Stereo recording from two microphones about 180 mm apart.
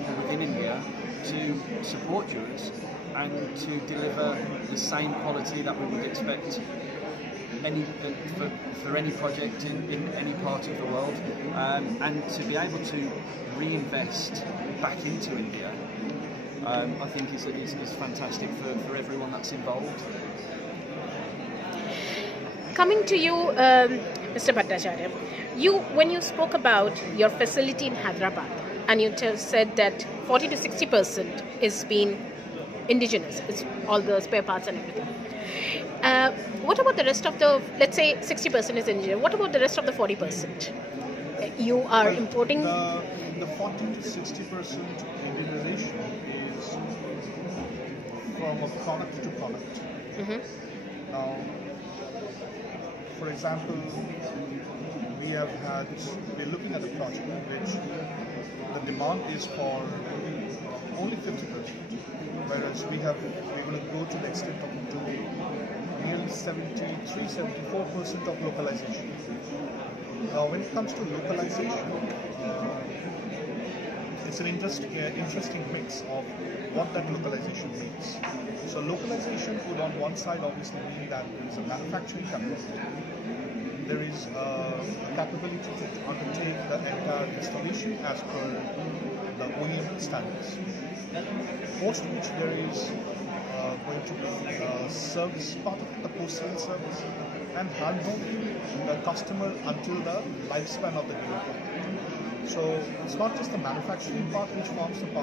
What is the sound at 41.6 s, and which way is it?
A woman's voice, 5° left (ahead or behind).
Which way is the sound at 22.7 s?
Centre (ahead or behind).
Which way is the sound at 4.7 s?
20° right (ahead or behind).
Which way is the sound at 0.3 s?
20° right (ahead or behind).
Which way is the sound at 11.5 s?
20° right (ahead or behind).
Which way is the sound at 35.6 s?
5° right (ahead or behind).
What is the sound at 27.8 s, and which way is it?
A woman's voice, 5° left (ahead or behind).